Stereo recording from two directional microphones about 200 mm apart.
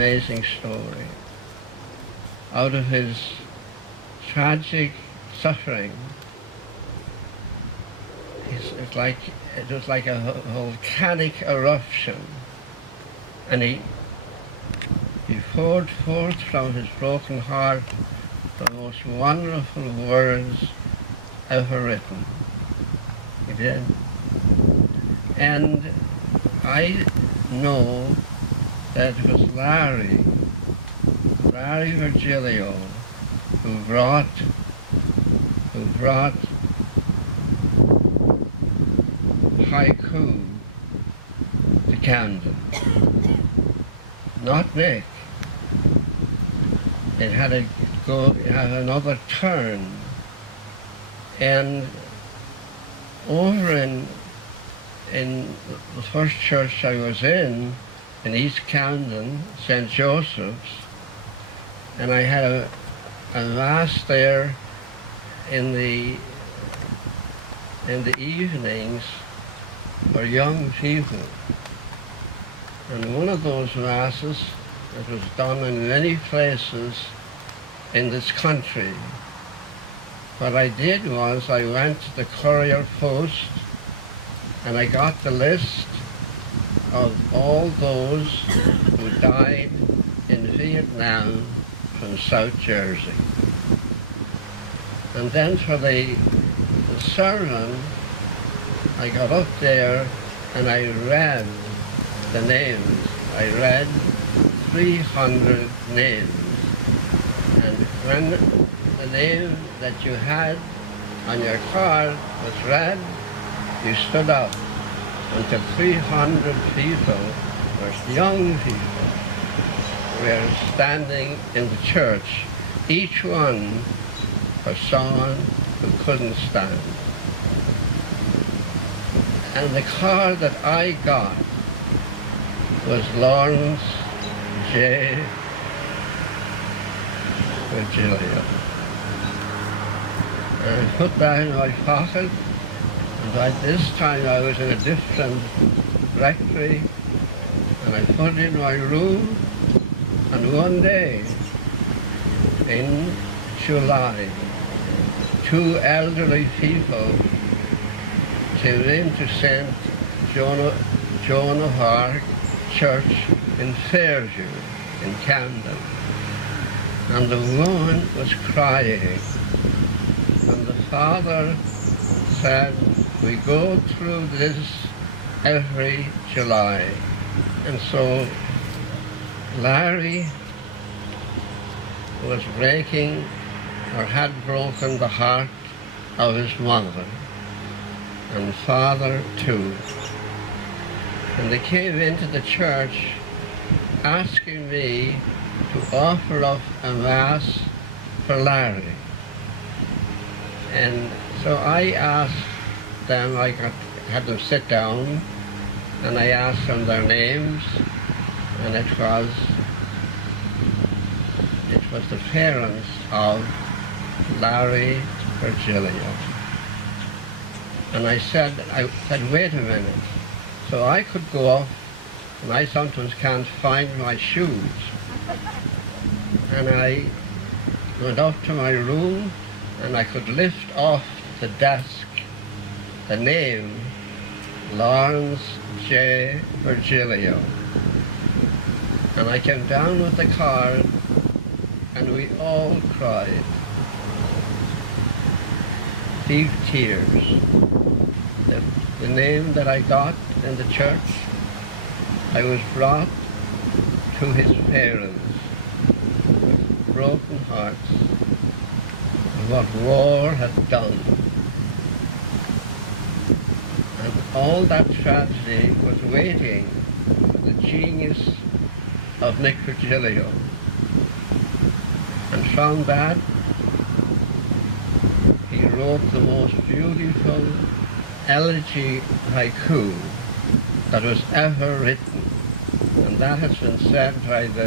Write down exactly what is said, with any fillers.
Amazing story. Out of his tragic suffering, it's like, it was like a volcanic eruption, and he, he poured forth from his broken heart the most wonderful words ever written. He did. And I know that it was Larry, Larry Virgilio, who brought, who brought haiku to Camden. Not Nick. It had to go, have another turn. And over in, in the first church I was in, in East Camden, Saint Joseph's, and I had a, a mass there in the in the evenings for young people. And one of those masses that was done in many places in this country. What I did was I went to the Courier Post and I got the list of all those who died in Vietnam from South Jersey. And then for the, the sermon, I got up there and I read the names. I read three hundred names. And when the name that you had on your card was read, you stood up until three hundred people, or young people, were standing in the church, each one for someone who couldn't stand. And the card that I got was Lawrence J. Virgilio. And I put that in my pocket, and by this time I was in a different rectory, and I put it in my room, and one day, in July, two elderly people came into Saint Joan of, Joan of Arc Church in Fairview, in Camden. And the woman was crying. And the father said, we go through this every July. And so Larry was breaking, or had broken, the heart of his mother, and father too. And they came into the church asking me to offer up a mass for Larry. And so I asked them, I got, had them sit down, and I asked them their names, and it was, it was the parents of Larry Virgilio. And I said, I said, wait a minute. So I could go off, and I sometimes can't find my shoes. And I went up to my room, and I could lift off the desk the name Lawrence J. Virgilio. And I came down with the card, and we all cried. Deep tears. The, the name that I got in the church, I was brought to his parents with broken hearts of what war had done. And all that tragedy was waiting for the genius of Nick Virgilio. And from that, he wrote the most beautiful elegy haiku that was ever written. And that has been said by the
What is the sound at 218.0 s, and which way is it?
Speech, 20° right (ahead or behind).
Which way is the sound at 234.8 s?
25° right (ahead or behind).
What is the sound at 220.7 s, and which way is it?
Speech, 25° right (ahead or behind).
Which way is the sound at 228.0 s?
25° right (ahead or behind).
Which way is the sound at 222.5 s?
25° right (ahead or behind).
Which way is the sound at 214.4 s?
25° right (ahead or behind).